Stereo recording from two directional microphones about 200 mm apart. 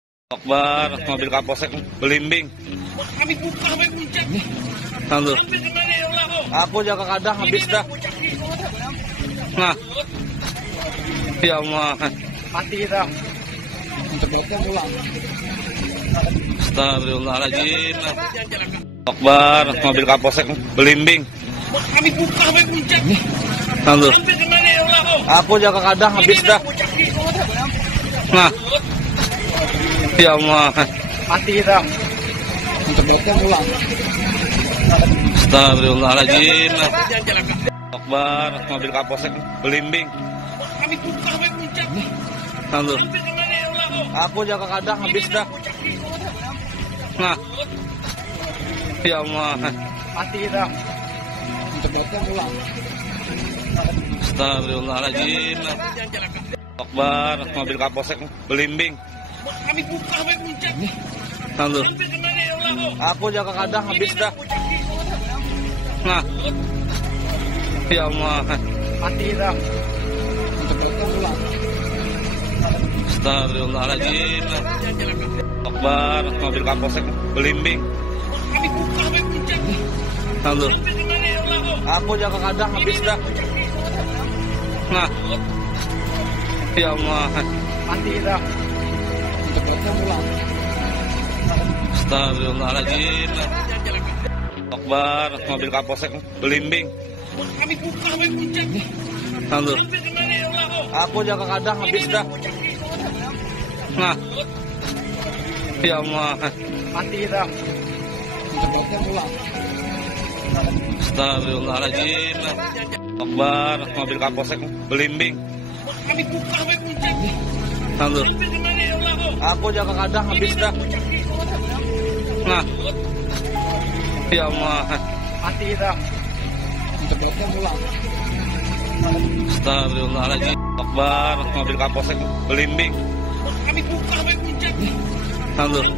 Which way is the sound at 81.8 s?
10° left (ahead or behind).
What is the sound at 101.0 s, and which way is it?
Music, 10° left (ahead or behind).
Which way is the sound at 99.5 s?
5° left (ahead or behind).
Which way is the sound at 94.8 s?
Centre (ahead or behind).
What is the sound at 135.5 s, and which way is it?
Speech, 5° left (ahead or behind).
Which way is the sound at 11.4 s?
5° left (ahead or behind).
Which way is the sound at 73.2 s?
5° right (ahead or behind).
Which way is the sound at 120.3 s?
25° left (ahead or behind).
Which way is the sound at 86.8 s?
Centre (ahead or behind).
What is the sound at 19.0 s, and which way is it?
A man's voice, centre (ahead or behind).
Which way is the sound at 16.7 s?
5° right (ahead or behind).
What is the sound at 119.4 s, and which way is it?
Speech, 10° left (ahead or behind).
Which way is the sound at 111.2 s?
5° right (ahead or behind).